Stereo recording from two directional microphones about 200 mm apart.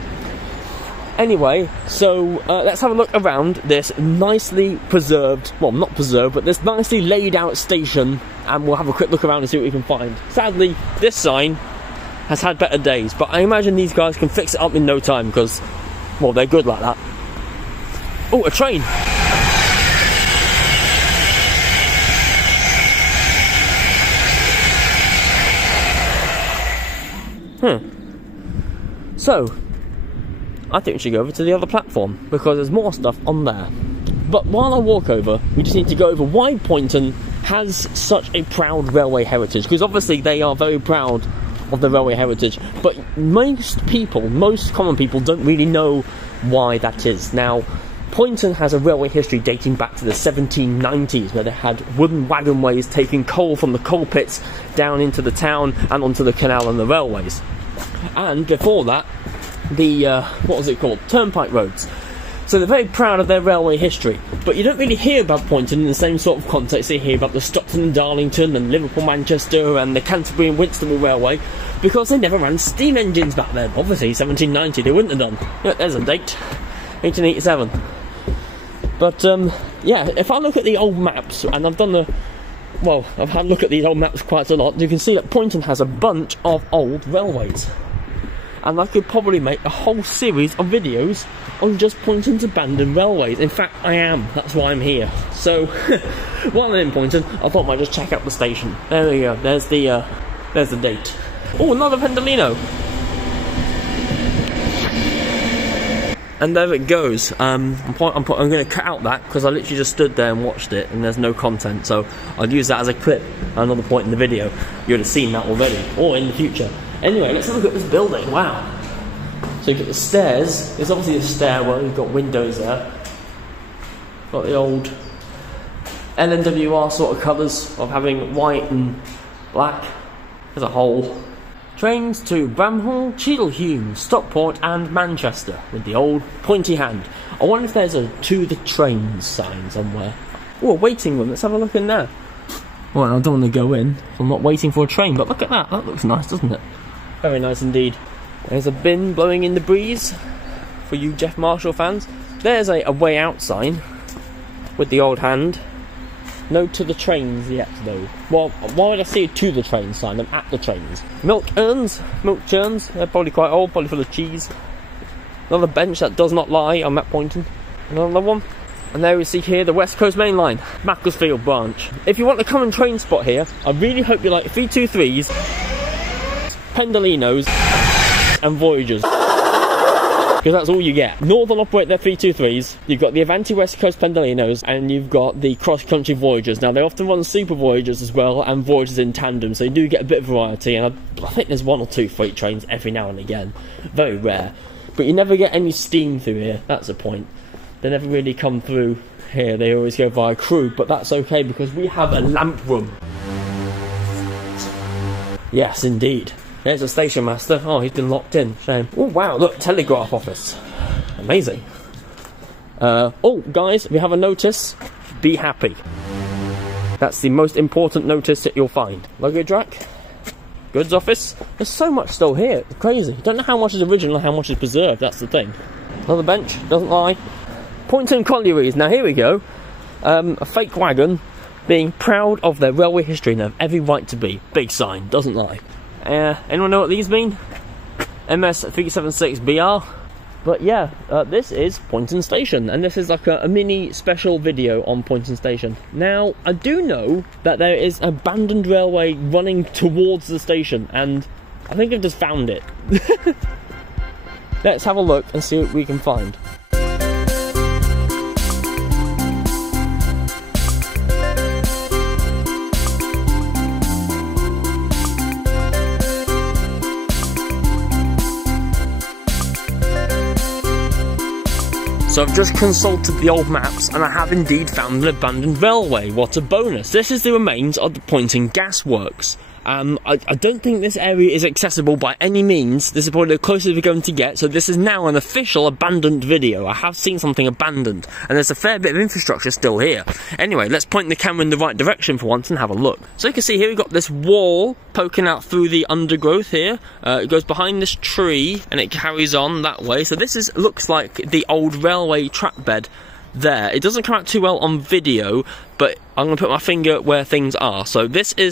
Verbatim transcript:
Anyway, so uh, let's have a look around this nicely preserved, well, not preserved, but this nicely laid out station, and we'll have a quick look around and see what we can find. Sadly, this sign has had better days, but I imagine these guys can fix it up in no time because, well, they're good like that. Oh, a train! Hmm. So, I think we should go over to the other platform, because there's more stuff on there. But while I walk over, we just need to go over why Poynton has such a proud railway heritage, because obviously they are very proud of the railway heritage, but most people, most common people, don't really know why that is. Now, Poynton has a railway history dating back to the seventeen nineties, where they had wooden wagonways taking coal from the coal pits down into the town and onto the canal and the railways. And before that, the, uh, what was it called? Turnpike roads. So they're very proud of their railway history, but you don't really hear about Poynton in the same sort of context you hear about the Stockton and Darlington and Liverpool Manchester and the Canterbury and Whitstable Railway, because they never ran steam engines back then. Obviously, seventeen ninety they wouldn't have done. Yeah, there's a date, eighteen eighty-seven. But, um, yeah, if I look at the old maps, and I've done the, well, I've had a look at these old maps quite a lot, you can see that Poynton has a bunch of old railways. And I could probably make a whole series of videos on just Poynton's abandoned railways. In fact, I am. That's why I'm here. So, while I'm in Poynton, I thought I might just check out the station. There we go. There's the, uh, there's the date. Oh, another Pendolino. And there it goes. Um, I'm, I'm, I'm going to cut out that because I literally just stood there and watched it, and there's no content. So I'll use that as a clip at another point in the video. You would have seen that already, or in the future. Anyway, let's have a look at this building. Wow. So you've got the stairs. There's obviously a stairwell. You've got windows there. Got the old L N W R sort of colours of having white and black. There's a hole. Trains to Bramhall, Cheadlehume, Stockport and Manchester with the old pointy hand. I wonder if there's a to the trains sign somewhere. Oh, a waiting room. Let's have a look in there. Well, I don't want to go in. I'm not waiting for a train, but look at that. That looks nice, doesn't it? Very nice indeed. There's a bin blowing in the breeze for you Jeff Marshall fans. There's a, a way out sign with the old hand. No to the trains yet, though. Well, why would I see a to the train sign? I'm at the trains. Milk urns, milk churns. They're probably quite old, probably full of cheese. Another bench that does not lie on map pointing. Another one. And there we see here the West Coast Main Line, Macclesfield branch. If you want a common train spot here, I really hope you like three two threes, Pendolinos, and Voyagers. Because that's all you get. Northern operate their three two threes, you've got the Avanti West Coast Pendolinos, and you've got the Cross Country Voyagers. Now, they often run Super Voyagers as well, and Voyagers in tandem, so you do get a bit of variety, and I, I think there's one or two freight trains every now and again. Very rare. But you never get any steam through here, that's the point. They never really come through here, they always go via crew, but that's okay because we have a lamp room. Yes, indeed. There's a station master. Oh, he's been locked in. Shame. Oh, wow, look, telegraph office. Amazing. Uh, oh, guys, we have a notice. Be happy. That's the most important notice that you'll find. Luggage rack. Goods office. There's so much still here. It's crazy. Don't know how much is original and how much is preserved. That's the thing. Another bench. Doesn't lie. Poynton Collieries. Now, here we go. Um, a fake wagon being proud of their railway history and have every right to be. Big sign. Doesn't lie. Uh, anyone know what these mean? M S three seven six B R. But yeah, uh, this is Poynton Station, and this is like a, a mini special video on Poynton Station. Now, I do know that there is an abandoned railway running towards the station, and I think I've just found it. Let's have a look and see what we can find. So I've just consulted the old maps and I have indeed found an abandoned railway. What a bonus. This is the remains of the Poynton Gas Works. Um, I, I don't think this area is accessible by any means. This is probably the closest we're going to get, so this is now an official abandoned video. I have seen something abandoned, and there's a fair bit of infrastructure still here. Anyway, let's point the camera in the right direction for once and have a look. So you can see here we've got this wall poking out through the undergrowth here. Uh, it goes behind this tree, and it carries on that way. So this is looks like the old railway track bed there. It doesn't come out too well on video, but I'm going to put my finger where things are. So this is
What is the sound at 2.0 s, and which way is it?
Speech, 30° right (ahead or behind).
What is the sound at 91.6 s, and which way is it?
Speech, 45° right (ahead or behind).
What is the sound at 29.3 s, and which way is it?
Speech, 15° right (ahead or behind).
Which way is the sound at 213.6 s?
30° right (ahead or behind).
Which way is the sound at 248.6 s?
40° right (ahead or behind).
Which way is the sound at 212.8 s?
20° right (ahead or behind).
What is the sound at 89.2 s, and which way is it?
Speech, 45° right (ahead or behind).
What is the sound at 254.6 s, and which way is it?
Speech, 25° right (ahead or behind).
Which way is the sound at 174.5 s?
10° right (ahead or behind).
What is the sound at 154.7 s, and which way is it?
Speech, 15° right (ahead or behind).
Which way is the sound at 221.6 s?
15° right (ahead or behind).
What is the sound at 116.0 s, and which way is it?
Speech, 40° right (ahead or behind).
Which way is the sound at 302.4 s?
20° right (ahead or behind).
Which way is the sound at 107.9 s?
15° left (ahead or behind).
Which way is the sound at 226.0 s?
20° right (ahead or behind).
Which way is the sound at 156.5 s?
25° right (ahead or behind).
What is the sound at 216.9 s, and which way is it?
Speech, 10° right (ahead or behind).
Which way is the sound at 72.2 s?
45° right (ahead or behind).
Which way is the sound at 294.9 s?
Centre (ahead or behind).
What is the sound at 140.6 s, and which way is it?
Speech, 10° left (ahead or behind).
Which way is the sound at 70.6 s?
40° right (ahead or behind).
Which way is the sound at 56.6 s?
5° right (ahead or behind).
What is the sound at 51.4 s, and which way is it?
Speech, 30° right (ahead or behind).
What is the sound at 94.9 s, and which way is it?
A man's voice, 50° right (ahead or behind).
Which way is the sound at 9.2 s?
30° right (ahead or behind).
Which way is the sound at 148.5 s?
10° right (ahead or behind).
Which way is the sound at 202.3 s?
5° right (ahead or behind).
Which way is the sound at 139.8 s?
35° right (ahead or behind).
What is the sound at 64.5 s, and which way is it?
Speech, 45° right (ahead or behind).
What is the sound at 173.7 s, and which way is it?
Speech, 45° right (ahead or behind).